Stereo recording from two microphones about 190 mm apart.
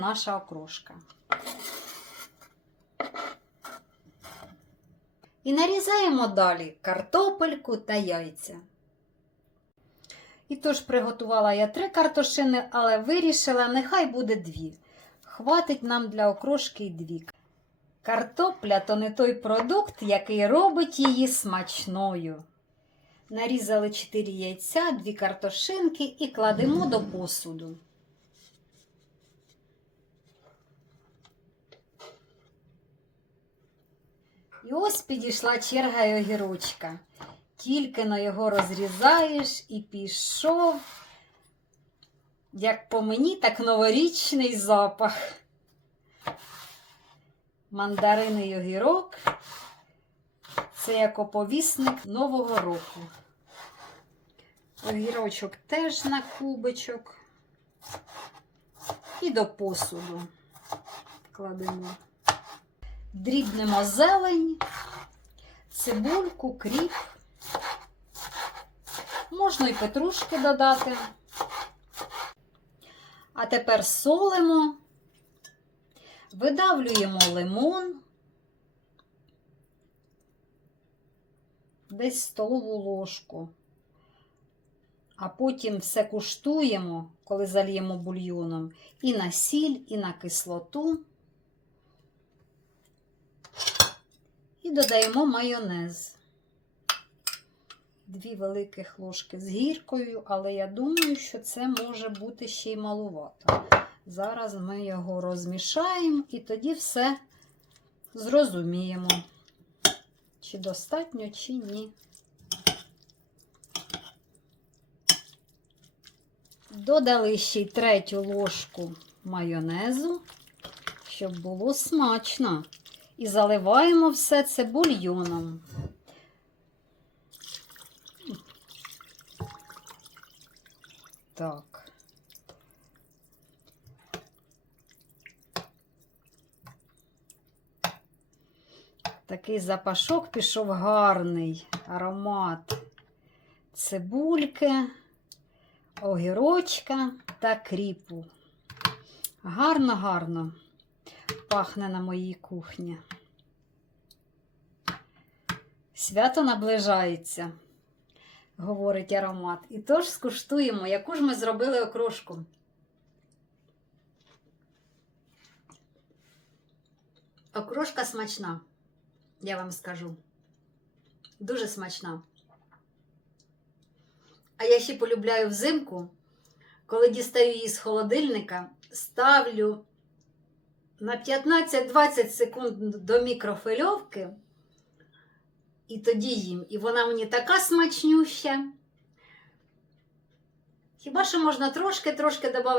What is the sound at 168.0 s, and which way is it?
A woman's voice, centre (ahead or behind).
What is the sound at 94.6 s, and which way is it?
Speech, 25° left (ahead or behind).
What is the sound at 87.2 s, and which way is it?
Speech, 30° left (ahead or behind).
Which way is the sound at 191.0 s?
Centre (ahead or behind).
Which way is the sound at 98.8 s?
30° left (ahead or behind).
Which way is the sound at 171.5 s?
Centre (ahead or behind).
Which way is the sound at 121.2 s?
20° left (ahead or behind).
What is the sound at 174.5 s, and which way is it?
A woman's voice, centre (ahead or behind).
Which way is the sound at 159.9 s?
10° left (ahead or behind).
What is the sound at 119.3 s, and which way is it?
Speech, 25° left (ahead or behind).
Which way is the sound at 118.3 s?
5° left (ahead or behind).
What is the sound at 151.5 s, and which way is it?
Speech, 25° left (ahead or behind).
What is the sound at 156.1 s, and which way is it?
Speech, 30° left (ahead or behind).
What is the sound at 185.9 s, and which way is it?
A woman's voice, centre (ahead or behind).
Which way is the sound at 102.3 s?
35° left (ahead or behind).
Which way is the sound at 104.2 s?
25° left (ahead or behind).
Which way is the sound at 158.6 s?
30° left (ahead or behind).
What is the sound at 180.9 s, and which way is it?
A woman's voice, centre (ahead or behind).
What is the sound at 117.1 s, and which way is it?
Speech, 25° left (ahead or behind).